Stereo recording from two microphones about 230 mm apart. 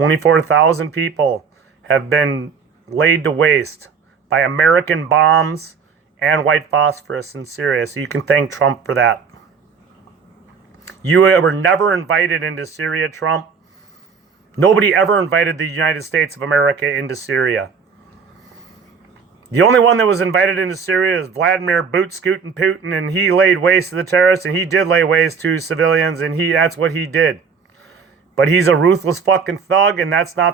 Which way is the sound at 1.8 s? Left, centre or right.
Right.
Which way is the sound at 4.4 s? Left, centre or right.
Right.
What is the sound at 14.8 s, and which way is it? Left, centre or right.
Speech, right.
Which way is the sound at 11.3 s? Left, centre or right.
Right.